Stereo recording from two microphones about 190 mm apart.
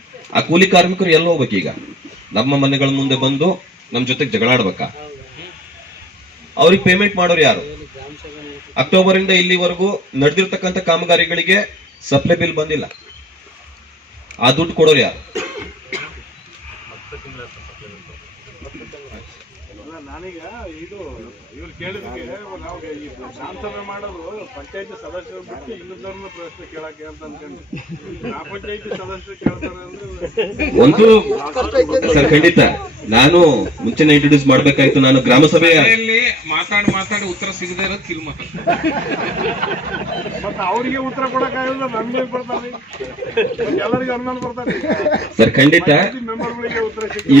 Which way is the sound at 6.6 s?
65° right (ahead or behind).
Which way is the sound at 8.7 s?
65° right (ahead or behind).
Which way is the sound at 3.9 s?
60° right (ahead or behind).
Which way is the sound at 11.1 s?
55° right (ahead or behind).